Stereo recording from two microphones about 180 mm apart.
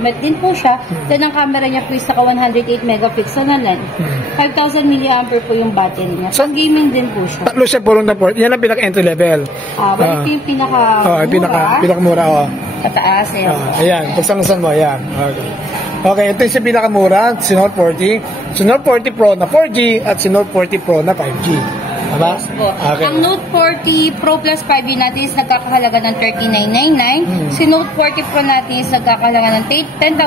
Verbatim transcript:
Met din po siya. Hmm. Then ang camera niya po is naka one hundred eight megapixel na lens. Hmm. five thousand milliampere po yung battery niya. So gaming din po siya. Tatlo siya pulong na port. Yan ang pinaka entry level. Ah, uh, uh, yung pinaka mura. Oh, pinaka pinaka mura oh. Pataas eh. Uh, ayan, pagsangasan mo, ayan. Okay. Okay, ito yung pinaka mura, si Note forty. Si Note forty Pro na four G at si Note forty Pro na five G. Diba? Yes po. Okay. Ang Note forty Pro Plus five G natin is nagkakahalaga ng thirty-nine ninety-nine. Hmm. Si Note forty Pro natin is nagkakahalaga ng ten thousand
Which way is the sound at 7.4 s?
Centre (ahead or behind).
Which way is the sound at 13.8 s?
5° left (ahead or behind).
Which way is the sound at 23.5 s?
60° left (ahead or behind).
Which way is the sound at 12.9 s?
60° left (ahead or behind).